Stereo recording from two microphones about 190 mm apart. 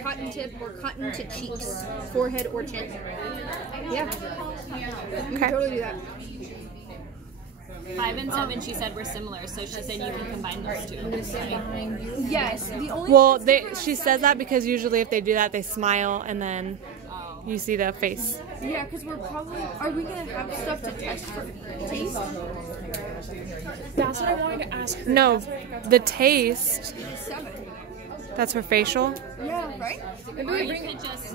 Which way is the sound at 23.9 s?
65° right (ahead or behind).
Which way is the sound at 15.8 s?
40° right (ahead or behind).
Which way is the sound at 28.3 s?
55° right (ahead or behind).